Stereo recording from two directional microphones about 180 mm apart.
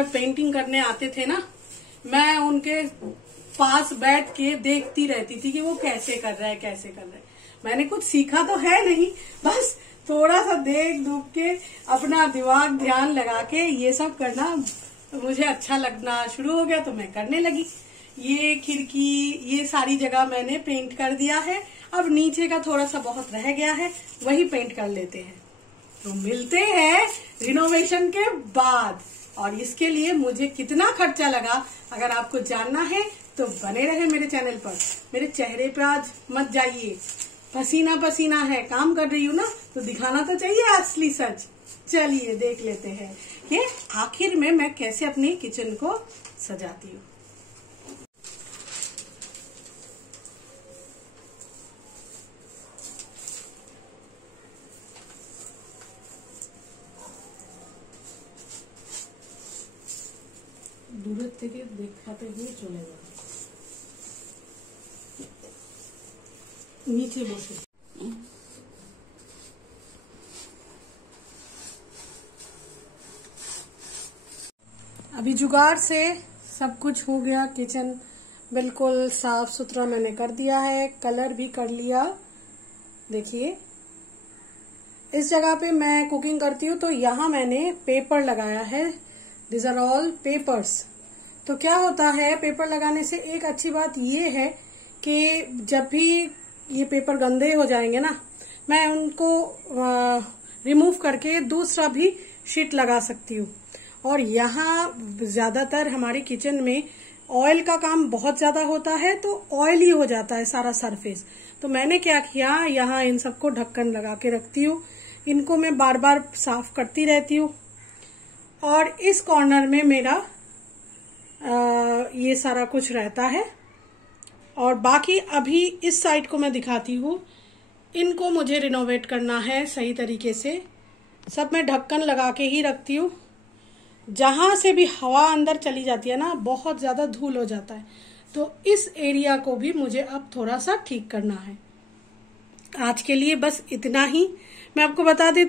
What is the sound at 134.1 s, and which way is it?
A woman's voice, 5° left (ahead or behind).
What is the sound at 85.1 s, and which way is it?
Speech, 15° right (ahead or behind).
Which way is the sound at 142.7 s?
Centre (ahead or behind).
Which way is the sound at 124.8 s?
5° right (ahead or behind).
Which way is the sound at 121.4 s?
10° right (ahead or behind).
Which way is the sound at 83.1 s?
15° right (ahead or behind).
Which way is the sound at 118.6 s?
10° right (ahead or behind).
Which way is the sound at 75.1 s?
15° right (ahead or behind).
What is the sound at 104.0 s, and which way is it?
A woman's voice, 20° right (ahead or behind).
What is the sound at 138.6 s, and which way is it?
A woman's voice, centre (ahead or behind).